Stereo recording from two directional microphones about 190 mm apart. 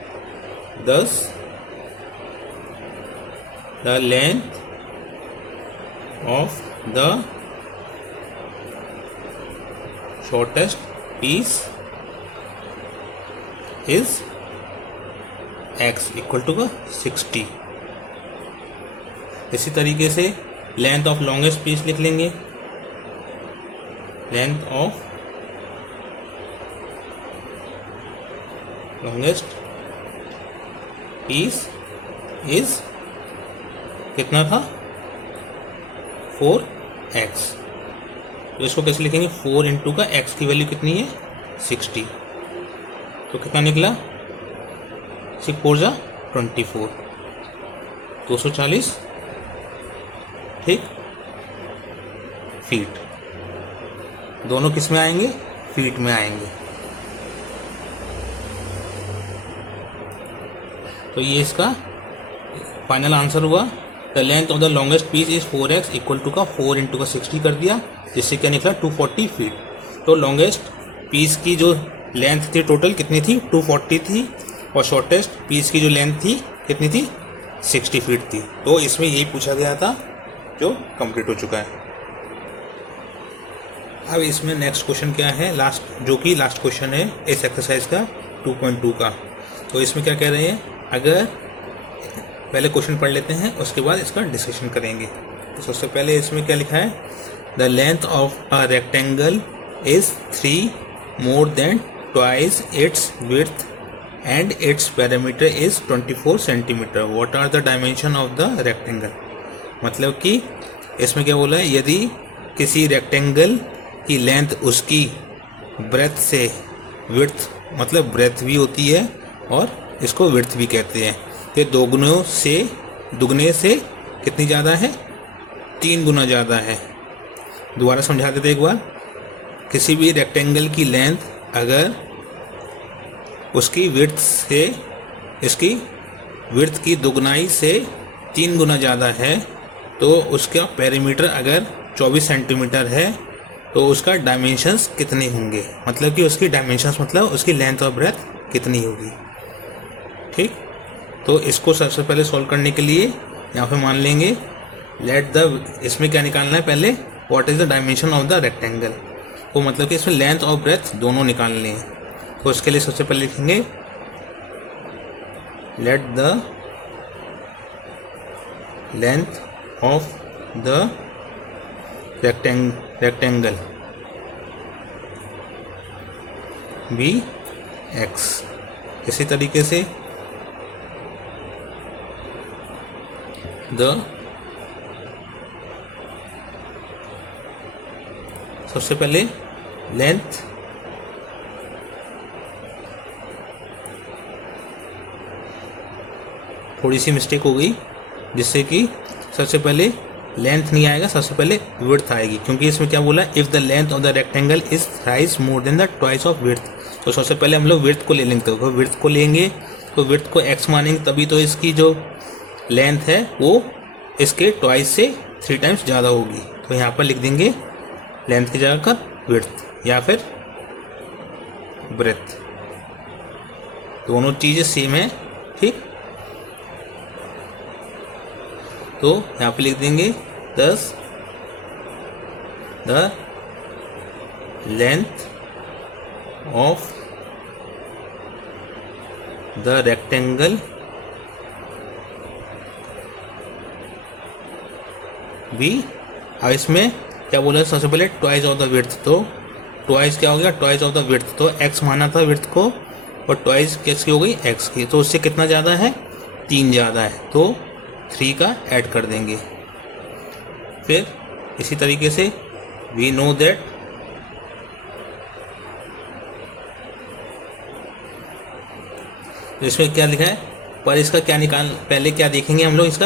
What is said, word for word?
Thus, the length of the shortest piece is x equal to sixty. इसी तरीके से length of longest piece लिख लेंगे. Length of longest piece is कितना था, फोर एक्स. तो इसको कैसे लिखेंगे, फोर इंटू का एक्स की वैल्यू कितनी है, सिक्सटी. तो कितना निकला, सिक्स फोर जा ट्वेंटी फोर, दो सौ चालीस ठीक फीट. दोनों किस में आएंगे, फीट में आएंगे. तो ये इसका फाइनल आंसर हुआ. The length of the longest piece is four x equal to का फोर इंटू का सिक्सटी कर दिया, जिससे क्या निकला, टू फोर्टी फीट. तो लॉन्गेस्ट पीस की जो लेंथ थी टोटल कितनी थी, टू फोर्टी थी, और शॉर्टेस्ट पीस की जो लेंथ थी कितनी थी, सिक्सटी फीट थी. तो इसमें यही पूछा गया था जो कंप्लीट हो चुका है. अब इसमें नेक्स्ट क्वेश्चन क्या है, लास्ट, जो कि लास्ट क्वेश्चन है इस एक्सरसाइज का टू पॉइंट टू का. तो इसमें क्या कह रहे हैं, अगर पहले क्वेश्चन पढ़ लेते हैं, उसके बाद इसका डिस्कशन करेंगे. तो सबसे पहले इसमें क्या लिखा है, the length of a rectangle is three more than twice its width and it's parameter is twenty four centimetre. What are the dimension of the rectangle. मतलब कि इसमें क्या बोला है, यदि किसी रेक्टेंगल की लेंथ उसकी ब्रेथ से, विड्थ मतलब ब्रेथ भी होती है और इसको विड्थ भी कहते हैं, कि दोगुनों से दुगने से कितनी ज़्यादा है, तीन गुना ज़्यादा है. दोबारा समझा देते एक बार. किसी भी रेक्टेंगल की लेंथ अगर उसकी विड्थ से, इसकी विड्थ की दुगनाई से तीन गुना ज़्यादा है, तो उसका पेरीमीटर अगर चौबीस सेंटीमीटर है, तो उसका डायमेंशंस कितने होंगे. मतलब कि उसकी डायमेंशंस मतलब उसकी लेंथ और ब्रेथ कितनी होगी. ठीक. तो इसको सबसे पहले सॉल्व करने के लिए यहाँ पे मान लेंगे लेट द, इसमें क्या निकालना है पहले, what is the dimension of the rectangle. तो मतलब कि इसमें लेंथ और ब्रेथ दोनों निकालने हैं. तो इसके लिए सबसे पहले लिखेंगे let the length of the रेक्टेंग rectangle B x. इसी तरीके से द सबसे पहले लेंथ थोड़ी सी मिस्टेक हो गई, जिससे कि सबसे पहले लेंथ नहीं आएगा, सबसे पहले विड्थ आएगी, क्योंकि इसमें क्या बोला, if the length of the rectangle is thrice more than the twice of width. तो सबसे पहले हम लोग विड्थ को ले लेंगे. तो विड्थ को लेंगे तो विड्थ को एक्स मानेंगे, तभी तो इसकी जो लेंथ है वो इसके ट्वाइस से थ्री टाइम्स ज़्यादा होगी. तो यहाँ पर लिख देंगे लेंथ की जगह कर विड्थ या फिर ब्रेथ, दोनों चीज़ें सेम है. ठीक. तो यहाँ पे लिख देंगे दस the length of the rectangle B. अब इसमें क्या बोला, सबसे पहले ट्वाइस ऑफ द विड्थ. तो ट्वाइस क्या हो गया, ट्वाइस ऑफ द विड्थ. तो एक्स माना था विड्थ को, और ट्वाइस किसकी हो गई, एक्स की. तो उससे कितना ज़्यादा है, तीन ज़्यादा है. तो थ्री का ऐड कर देंगे. फिर इसी तरीके से वी नो दैट इसमें क्या लिखा है, पर इसका क्या निकाल, पहले क्या देखेंगे हम लोग, इसका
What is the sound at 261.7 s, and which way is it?
A man's voice, 50° left (ahead or behind).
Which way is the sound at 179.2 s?
60° left (ahead or behind).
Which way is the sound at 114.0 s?
50° left (ahead or behind).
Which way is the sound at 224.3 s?
55° left (ahead or behind).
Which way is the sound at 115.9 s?
50° left (ahead or behind).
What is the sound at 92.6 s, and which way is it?
Speech, 60° left (ahead or behind).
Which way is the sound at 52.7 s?
5° right (ahead or behind).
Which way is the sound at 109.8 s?
55° left (ahead or behind).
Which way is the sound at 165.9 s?
55° left (ahead or behind).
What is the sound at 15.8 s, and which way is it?
Speech, 40° left (ahead or behind).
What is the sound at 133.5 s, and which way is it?
Speech, 55° left (ahead or behind).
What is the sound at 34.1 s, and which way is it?
Speech, 40° left (ahead or behind).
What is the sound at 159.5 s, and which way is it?
Speech, 60° left (ahead or behind).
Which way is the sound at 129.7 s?
55° left (ahead or behind).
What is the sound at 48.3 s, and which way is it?
Speech, 30° left (ahead or behind).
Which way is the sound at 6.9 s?
40° left (ahead or behind).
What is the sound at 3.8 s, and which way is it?
Speech, 40° left (ahead or behind).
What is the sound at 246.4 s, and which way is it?
A man's voice, 50° left (ahead or behind).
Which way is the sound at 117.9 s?
50° left (ahead or behind).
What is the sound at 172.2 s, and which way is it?
Speech, 60° left (ahead or behind).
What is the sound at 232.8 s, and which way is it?
A man's voice, 55° left (ahead or behind).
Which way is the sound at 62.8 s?
30° left (ahead or behind).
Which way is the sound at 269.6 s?
55° left (ahead or behind).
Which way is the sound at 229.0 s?
55° left (ahead or behind).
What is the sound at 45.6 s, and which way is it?
Speech, 35° left (ahead or behind).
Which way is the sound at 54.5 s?
20° left (ahead or behind).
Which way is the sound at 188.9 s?
50° left (ahead or behind).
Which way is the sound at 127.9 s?
55° left (ahead or behind).